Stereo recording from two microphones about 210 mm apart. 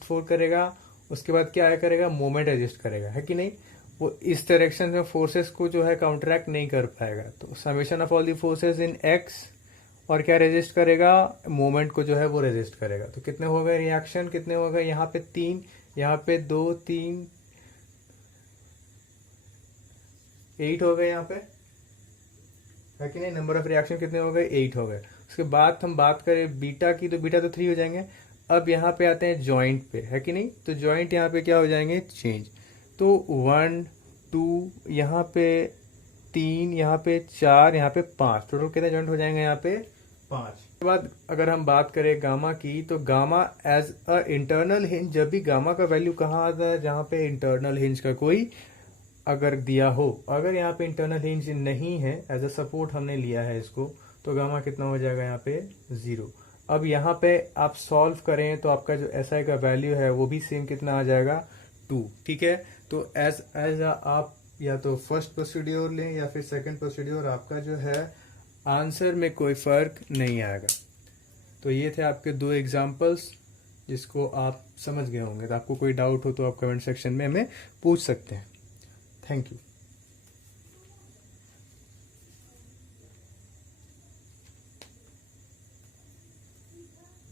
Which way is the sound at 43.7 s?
45° left (ahead or behind).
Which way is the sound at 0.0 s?
40° left (ahead or behind).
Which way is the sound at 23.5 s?
45° left (ahead or behind).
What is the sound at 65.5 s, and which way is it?
Speech, 50° left (ahead or behind).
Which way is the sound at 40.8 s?
45° left (ahead or behind).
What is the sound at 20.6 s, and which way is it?
Speech, 45° left (ahead or behind).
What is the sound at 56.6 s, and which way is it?
Speech, 40° left (ahead or behind).